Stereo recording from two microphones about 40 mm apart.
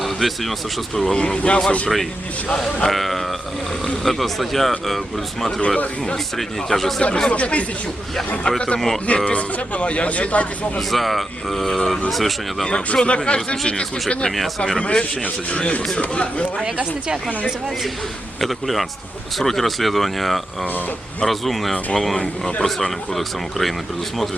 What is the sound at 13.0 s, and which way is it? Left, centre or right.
Speech, left.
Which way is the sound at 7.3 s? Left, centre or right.
Left.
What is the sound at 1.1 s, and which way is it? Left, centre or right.
A man's voice, left.